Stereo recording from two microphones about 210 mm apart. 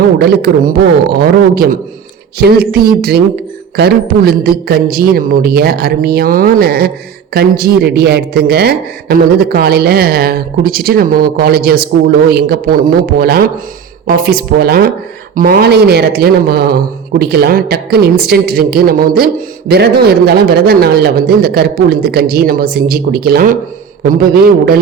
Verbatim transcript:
உடலுக்கு ரொம்ப ஆரோக்கியம். ஹெல்த்தி ட்ரிங்க் கருப்புளுந்து கஞ்சி, நம்முடைய அருமையான கஞ்சி ரெடி ஆகிடுதுங்க. நம்ம வந்து இது காலையில் குடிச்சிட்டு நம்ம காலேஜோ ஸ்கூலோ எங்கே போகணுமோ போகலாம், ஆஃபீஸ் போகலாம். மாலை நேரத்துலையும் நம்ம குடிக்கலாம். டக்குன்னு இன்ஸ்டன்ட் ட்ரிங்க்கு. நம்ம வந்து விரதம் இருந்தாலும் விரத நாளில் வந்து இந்த கருப்பு உளுந்து கஞ்சி நம்ம செஞ்சு குடிக்கலாம். ரொம்பவே உடல்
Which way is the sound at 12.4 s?
45° right (ahead or behind).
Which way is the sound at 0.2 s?
50° right (ahead or behind).